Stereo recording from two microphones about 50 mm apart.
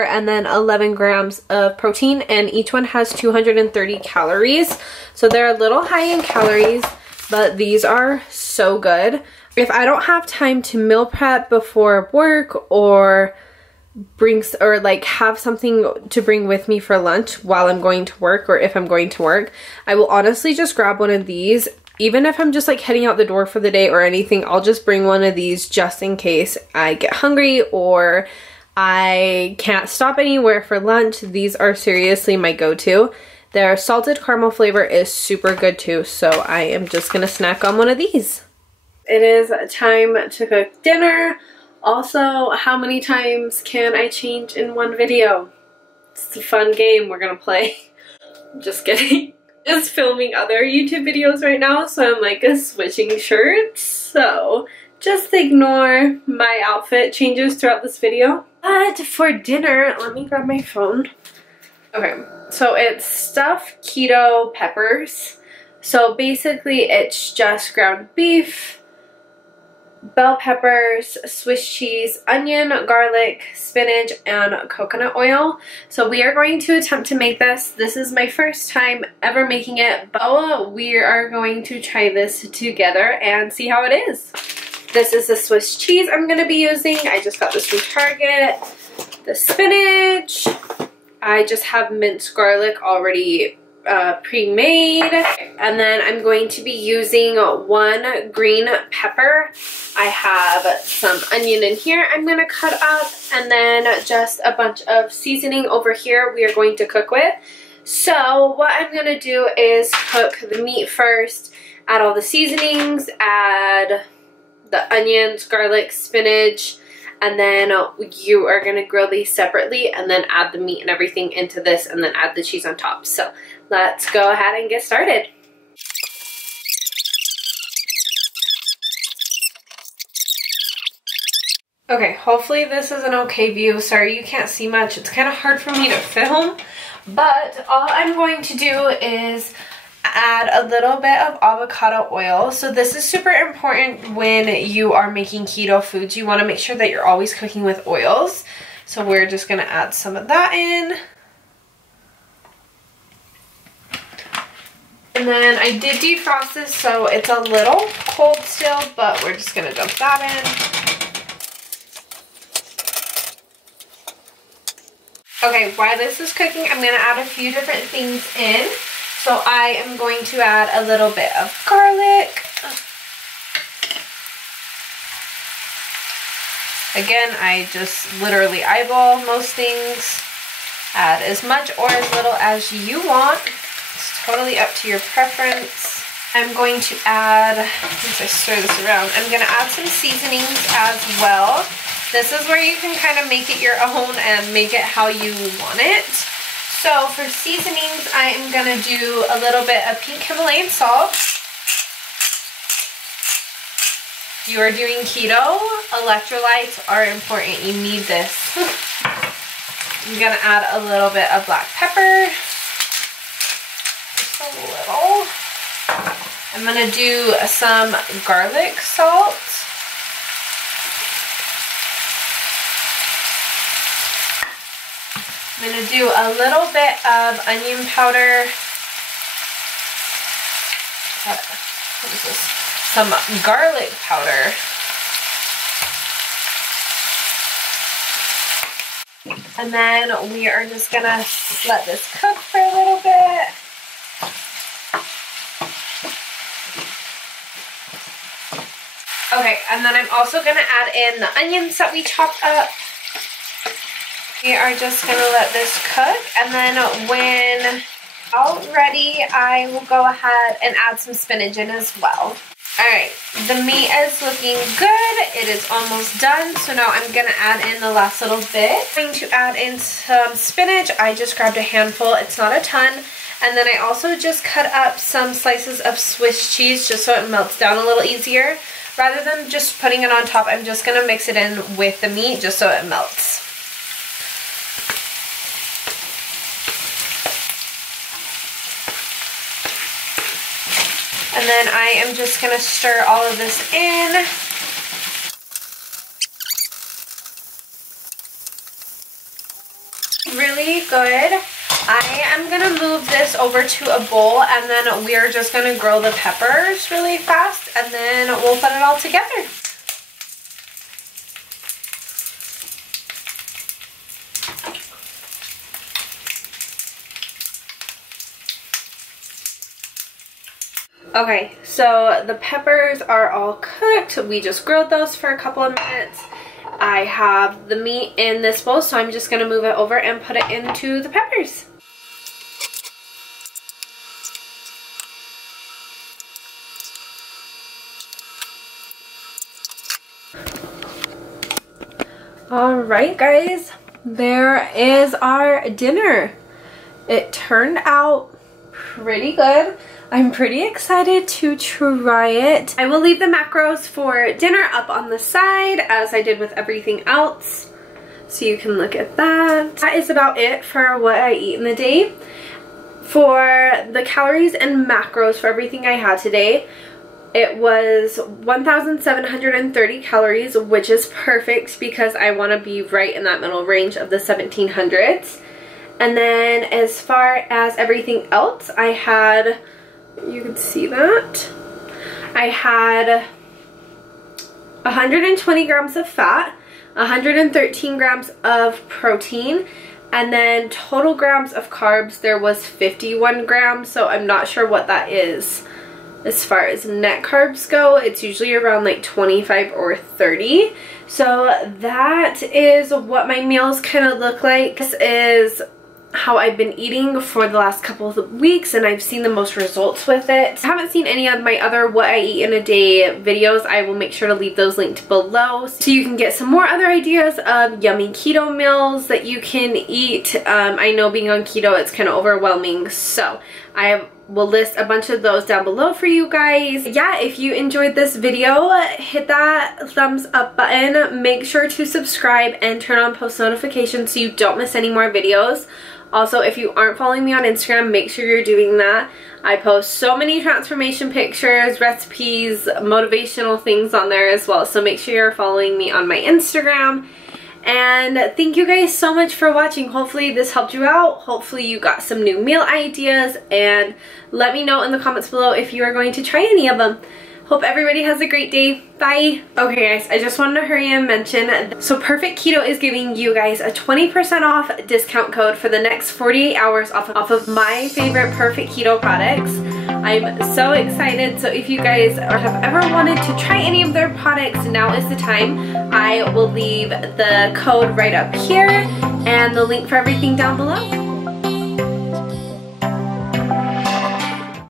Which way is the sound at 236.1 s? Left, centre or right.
Centre.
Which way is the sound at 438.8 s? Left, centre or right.
Centre.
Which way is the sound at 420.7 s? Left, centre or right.
Centre.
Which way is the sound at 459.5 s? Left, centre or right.
Centre.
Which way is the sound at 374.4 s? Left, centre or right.
Centre.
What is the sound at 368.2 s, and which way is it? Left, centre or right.
A woman's voice, right.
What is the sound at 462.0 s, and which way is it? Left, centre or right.
A woman's voice, centre.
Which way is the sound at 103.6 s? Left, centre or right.
Centre.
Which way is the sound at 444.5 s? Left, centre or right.
Right.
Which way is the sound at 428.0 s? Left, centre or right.
Centre.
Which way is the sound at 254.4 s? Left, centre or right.
Centre.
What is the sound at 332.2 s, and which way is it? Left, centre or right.
Printer, centre.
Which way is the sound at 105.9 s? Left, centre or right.
Centre.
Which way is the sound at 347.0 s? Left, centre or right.
Centre.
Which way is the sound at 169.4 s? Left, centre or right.
Centre.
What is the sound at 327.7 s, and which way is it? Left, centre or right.
Speech, centre.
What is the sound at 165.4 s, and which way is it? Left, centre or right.
Stir, centre.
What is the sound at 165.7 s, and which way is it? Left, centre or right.
Frying, centre.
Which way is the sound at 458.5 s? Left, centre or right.
Right.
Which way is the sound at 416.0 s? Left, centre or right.
Centre.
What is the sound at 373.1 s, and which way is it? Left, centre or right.
Speech, centre.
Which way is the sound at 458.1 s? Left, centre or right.
Centre.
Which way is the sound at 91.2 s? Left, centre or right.
Centre.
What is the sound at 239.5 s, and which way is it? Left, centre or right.
Speech, centre.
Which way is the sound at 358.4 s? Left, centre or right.
Centre.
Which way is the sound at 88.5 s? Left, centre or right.
Centre.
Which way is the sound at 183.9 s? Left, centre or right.
Centre.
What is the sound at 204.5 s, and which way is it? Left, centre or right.
Speech, centre.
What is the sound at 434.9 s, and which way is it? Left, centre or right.
A woman's voice, centre.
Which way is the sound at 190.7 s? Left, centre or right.
Centre.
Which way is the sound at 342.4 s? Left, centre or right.
Centre.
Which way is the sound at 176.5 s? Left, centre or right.
Centre.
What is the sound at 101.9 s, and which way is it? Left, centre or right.
A woman's voice, centre.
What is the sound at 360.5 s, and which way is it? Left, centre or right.
Speech, centre.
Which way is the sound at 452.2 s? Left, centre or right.
Centre.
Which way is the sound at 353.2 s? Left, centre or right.
Centre.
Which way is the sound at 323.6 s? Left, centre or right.
Left.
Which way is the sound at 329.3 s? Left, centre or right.
Centre.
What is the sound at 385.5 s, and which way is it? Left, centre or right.
A woman's voice, centre.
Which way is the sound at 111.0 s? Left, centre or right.
Right.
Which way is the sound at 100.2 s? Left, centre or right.
Right.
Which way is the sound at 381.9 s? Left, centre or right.
Right.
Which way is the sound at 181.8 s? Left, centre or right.
Right.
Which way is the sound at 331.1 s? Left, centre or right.
Centre.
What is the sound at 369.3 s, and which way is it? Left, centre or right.
Speech, centre.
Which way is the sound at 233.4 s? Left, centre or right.
Centre.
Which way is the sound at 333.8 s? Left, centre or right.
Centre.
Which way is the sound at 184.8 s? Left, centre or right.
Centre.